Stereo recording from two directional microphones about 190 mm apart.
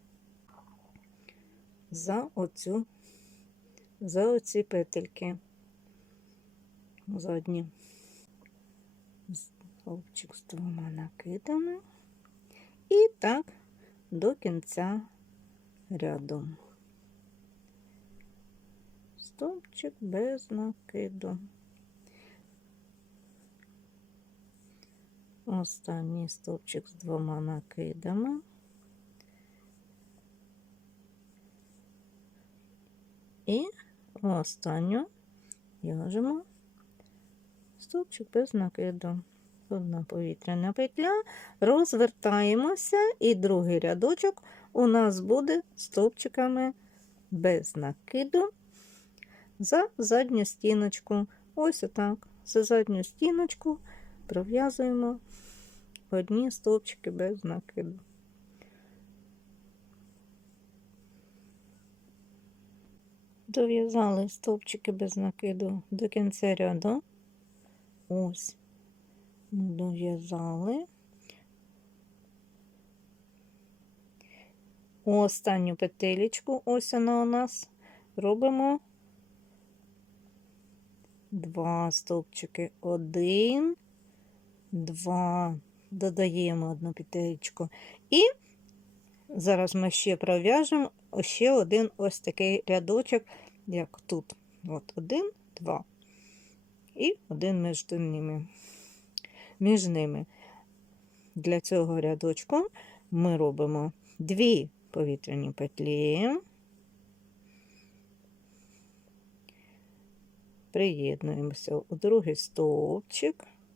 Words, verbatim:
за оцю, за оці петельки, задні. Стовпчик з двома накидами. І так до кінця ряду. Стовпчик без накиду. Останній стовпчик з двома накидами. І останню в'яжемо стовпчик без накиду. Одна повітряна петля, розвертаємося, і другий рядочок у нас буде стовпчиками без накиду за задню стіночку. Ось отак, за задню стіночку пров'язуємо одні стовпчики без накиду. Дов'язали стовпчики без накиду до кінця ряду. Ось ми дов'язали. Останню петелечку, ось вона у нас, робимо два стовпчики. Один, два, додаємо одну петелечку. І зараз ми ще пров'яжемо ще один ось такий рядочок, як тут. От один, два. І один між ними. Між ними. Для цього рядочку ми робимо дві повітряні петлі, приєднуємося у другий стовпчик,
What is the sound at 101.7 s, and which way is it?
Speech, 10° left (ahead or behind).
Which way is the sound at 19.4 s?
15° left (ahead or behind).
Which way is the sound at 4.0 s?
15° left (ahead or behind).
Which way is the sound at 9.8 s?
15° left (ahead or behind).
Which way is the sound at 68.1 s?
10° left (ahead or behind).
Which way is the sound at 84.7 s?
10° left (ahead or behind).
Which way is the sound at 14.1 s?
15° left (ahead or behind).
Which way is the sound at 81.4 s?
15° left (ahead or behind).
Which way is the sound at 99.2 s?
10° left (ahead or behind).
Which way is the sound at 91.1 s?
10° left (ahead or behind).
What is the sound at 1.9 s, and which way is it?
Speech, 15° left (ahead or behind).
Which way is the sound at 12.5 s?
15° left (ahead or behind).